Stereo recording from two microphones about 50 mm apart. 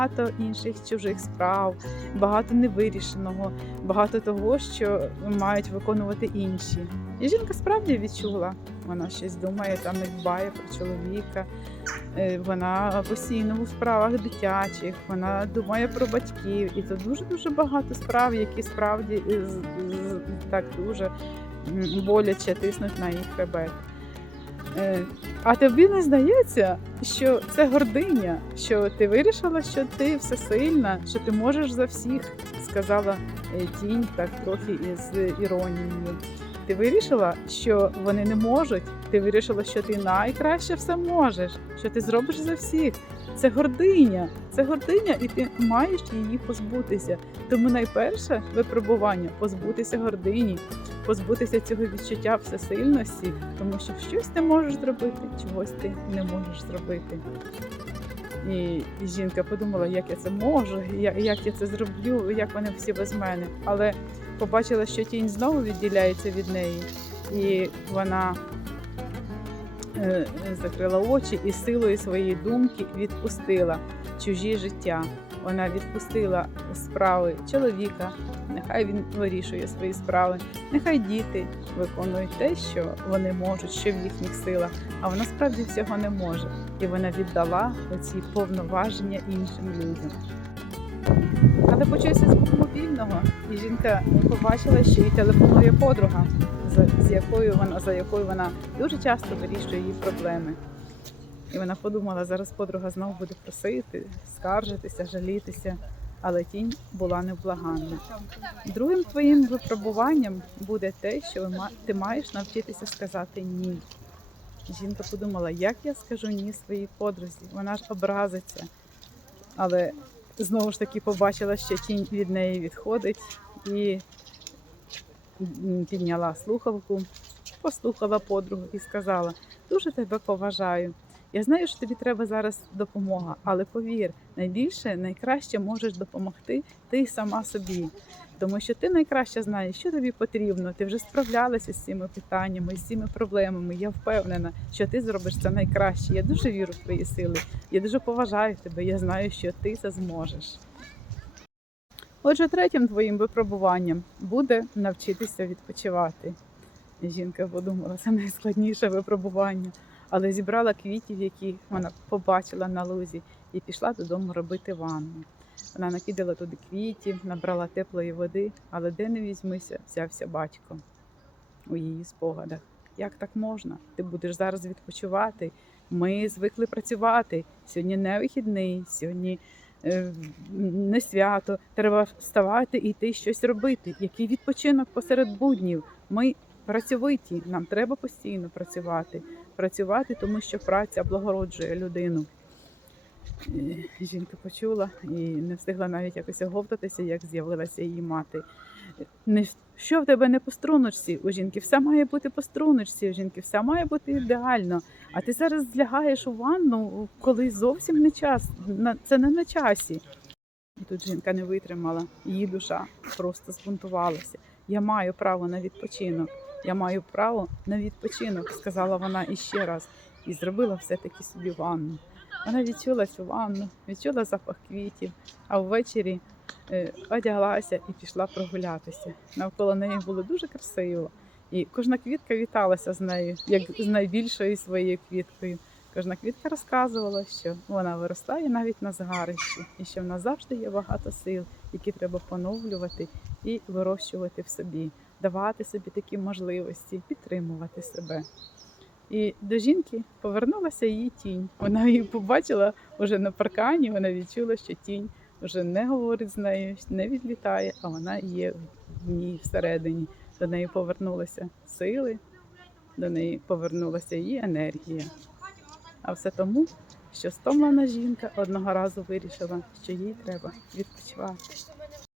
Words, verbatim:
багато інших чужих справ, багато невирішеного, багато того, що мають виконувати інші. І жінка справді відчула, вона щось думає, там не дбає про чоловіка, вона постійно у справах дитячих, вона думає про батьків. І тут дуже-дуже багато справ, які справді так дуже боляче тиснуть на їх хребет. А тобі не здається, що це гординя, що ти вирішила, що ти всесильна, що ти можеш за всіх, сказала тінь так трохи із іронією. Ти вирішила, що вони не можуть, ти вирішила, що ти найкраще все можеш, що ти зробиш за всіх. Це гординя, це гординя, і ти маєш її позбутися. Тому найперше випробування – позбутися гордині, позбутися цього відчуття всесильності, тому що щось ти можеш зробити, чогось ти не можеш зробити. І, і жінка подумала, як я це можу, як, як я це зроблю, як вони всі без мене. Але побачила, що тінь знову відділяється від неї, і вона е, закрила очі і силою своєї думки відпустила чужі життя. Вона відпустила справи чоловіка, нехай він вирішує свої справи, нехай діти виконують те, що вони можуть, що в їхніх силах, а вона справді всього не може. І вона віддала оці повноваження іншим людям. Але почався звук мобільного, і жінка побачила, що їй телефонує подруга, з якою вона, за якою вона дуже часто вирішує її проблеми. І вона подумала, зараз подруга знову буде просити, скаржитися, жалітися, але тінь була невблаганна. Другим твоїм випробуванням буде те, що ти маєш навчитися сказати «ні». Жінка подумала, як я скажу «ні» своїй подрузі, вона ж образиться. Але знову ж таки побачила, що тінь від неї відходить, і підняла слухавку, послухала подругу і сказала, дуже тебе поважаю. Я знаю, що тобі треба зараз допомога, але повір, найбільше, найкраще можеш допомогти ти сама собі. Тому що ти найкраще знаєш, що тобі потрібно, ти вже справлялася з цими питаннями, з цими проблемами. Я впевнена, що ти зробиш це найкраще. Я дуже вірю в твої сили, я дуже поважаю тебе, я знаю, що ти це зможеш. Отже, третім твоїм випробуванням буде навчитися відпочивати. Жінка подумала, це найскладніше випробування. Але зібрала квітів, які вона побачила на лузі, і пішла додому робити ванну. Вона накидала туди квітів, набрала теплої води, але де не візьмися, взявся батько у її спогадах. Як так можна? Ти будеш зараз відпочивати, ми звикли працювати, сьогодні не вихідний, сьогодні е, не свято, треба вставати і йти щось робити. Який відпочинок посеред буднів? Ми працьовиті, нам треба постійно працювати. Працювати, тому що праця облагороджує людину. І жінка почула і не встигла навіть якось оговтатися, як з'явилася її мати. Не, що в тебе не по струночці? У жінки все має бути по струночці, у жінки все має бути ідеально. А ти зараз злягаєш у ванну, коли зовсім не час, це не на часі. І тут жінка не витримала, її душа просто збунтувалася. Я маю право на відпочинок. Я маю право на відпочинок, сказала вона іще раз. І зробила все-таки собі ванну. Вона відчула цю ванну, відчула запах квітів, а ввечері е, одяглася і пішла прогулятися. Навколо неї було дуже красиво. І кожна квітка віталася з нею, як з найбільшою своєю квіткою. Кожна квітка розказувала, що вона виростає навіть на згарищі, і що в нас завжди є багато сил, які треба поновлювати і вирощувати в собі, давати собі такі можливості, підтримувати себе. І до жінки повернулася її тінь. Вона її побачила вже на паркані, вона відчула, що тінь вже не говорить з нею, не відлітає, а вона є в ній всередині. До неї повернулися сили, до неї повернулася її енергія. А все тому, що стомлена жінка одного разу вирішила, що їй треба відпочивати.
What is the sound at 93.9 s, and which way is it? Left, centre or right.
Speech, centre.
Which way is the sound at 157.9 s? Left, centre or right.
Left.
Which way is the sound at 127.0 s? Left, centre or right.
Centre.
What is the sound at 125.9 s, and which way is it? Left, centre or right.
Speech, left.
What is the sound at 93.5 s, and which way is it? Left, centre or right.
Speech, left.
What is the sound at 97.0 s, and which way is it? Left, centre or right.
Speech, centre.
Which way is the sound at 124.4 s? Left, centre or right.
Right.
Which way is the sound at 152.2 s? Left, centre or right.
Left.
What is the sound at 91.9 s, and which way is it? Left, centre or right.
Music, left.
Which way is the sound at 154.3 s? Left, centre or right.
Left.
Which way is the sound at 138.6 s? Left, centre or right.
Left.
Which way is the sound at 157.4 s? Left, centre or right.
Left.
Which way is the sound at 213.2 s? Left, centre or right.
Left.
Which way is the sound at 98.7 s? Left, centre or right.
Left.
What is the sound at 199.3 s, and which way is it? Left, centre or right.
Speech, left.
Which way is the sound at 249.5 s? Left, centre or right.
Centre.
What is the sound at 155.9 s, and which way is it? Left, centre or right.
Speech, left.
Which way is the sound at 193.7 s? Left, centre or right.
Left.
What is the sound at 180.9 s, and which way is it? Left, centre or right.
Speech, left.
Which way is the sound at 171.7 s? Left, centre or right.
Centre.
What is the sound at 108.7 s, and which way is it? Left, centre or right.
Speech, left.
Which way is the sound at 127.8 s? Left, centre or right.
Left.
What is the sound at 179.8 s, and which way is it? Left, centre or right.
Speech, left.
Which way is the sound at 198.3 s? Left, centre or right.
Left.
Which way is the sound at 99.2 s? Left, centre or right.
Centre.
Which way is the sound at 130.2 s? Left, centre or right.
Centre.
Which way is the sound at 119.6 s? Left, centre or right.
Centre.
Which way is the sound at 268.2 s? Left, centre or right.
Left.